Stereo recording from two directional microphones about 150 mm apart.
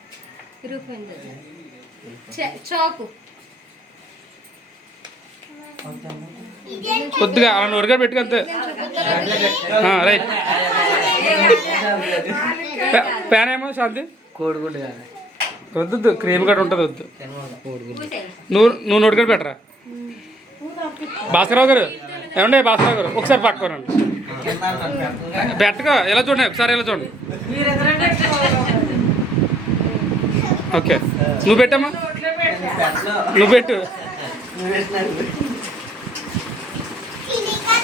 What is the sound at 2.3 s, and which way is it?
A woman's voice, 75° right (ahead or behind).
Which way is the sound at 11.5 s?
Centre (ahead or behind).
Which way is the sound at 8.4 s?
50° right (ahead or behind).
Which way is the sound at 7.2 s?
Centre (ahead or behind).